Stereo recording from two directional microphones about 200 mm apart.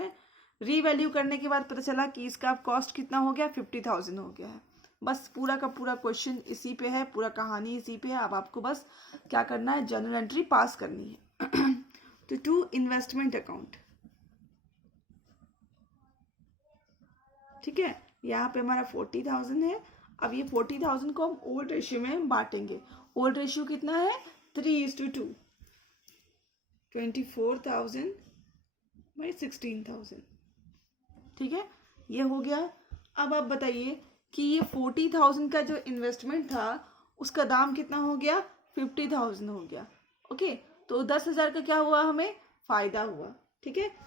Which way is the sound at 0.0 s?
30° left (ahead or behind).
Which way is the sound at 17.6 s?
40° left (ahead or behind).